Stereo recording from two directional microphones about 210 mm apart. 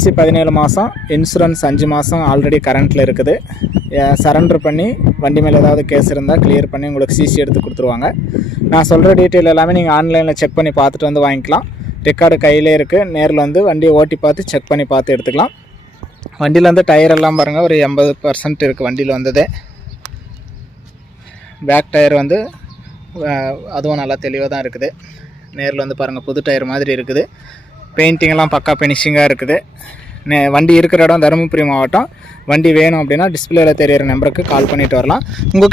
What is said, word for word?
பதினேழு மாதம், இன்சூரன்ஸ் அஞ்சு மாதம் ஆல்ரெடி கரண்ட்டில் இருக்குது. சரண்டர் பண்ணி வண்டி மேலே ஏதாவது கேஸ் இருந்தால் கிளியர் பண்ணி உங்களுக்கு சிசி எடுத்து கொடுத்துருவாங்க. நான் சொல்கிற டீட்டெயில் எல்லாமே நீங்கள் ஆன்லைனில் செக் பண்ணி பார்த்துட்டு வந்து வாங்கிக்கலாம். ரெக்கார்டு கையிலே இருக்குது. நேரில் வந்து வண்டியை ஓட்டி பார்த்து செக் பண்ணி பார்த்து எடுத்துக்கலாம். வண்டியில் வந்து டயர் எல்லாம் பாருங்கள், ஒரு எண்பது பர்சன்ட் இருக்குது வண்டியில் வந்ததே. பேக் டயர் வந்து அதுவும் நல்லா தெளிவாக தான் இருக்குது. நேரில் வந்து பாருங்கள், புது டயர் மாதிரி இருக்குது. பெயிண்டிங்கெல்லாம் பக்கா ஃபினிஷிங்காக இருக்குது. நே வண்டி இருக்கிற இடம் தருமபுரி மாவட்டம். வண்டி வேணும் அப்படின்னா டிஸ்பிளேயில் தெரியிற நம்பருக்கு கால் பண்ணிவிட்டு வரலாம். உங்கள்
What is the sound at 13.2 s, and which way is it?
Speech, 20° left (ahead or behind).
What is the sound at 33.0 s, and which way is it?
Speech, 15° left (ahead or behind).